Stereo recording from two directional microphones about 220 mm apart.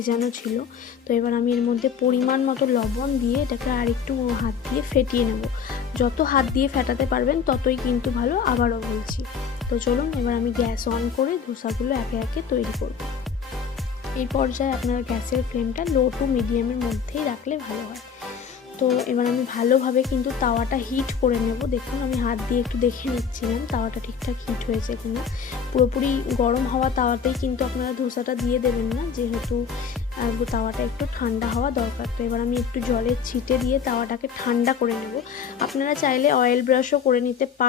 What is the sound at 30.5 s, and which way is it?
Speech, 40° left (ahead or behind).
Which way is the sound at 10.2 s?
40° left (ahead or behind).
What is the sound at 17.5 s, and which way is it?
Speech, 35° left (ahead or behind).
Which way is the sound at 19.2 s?
35° left (ahead or behind).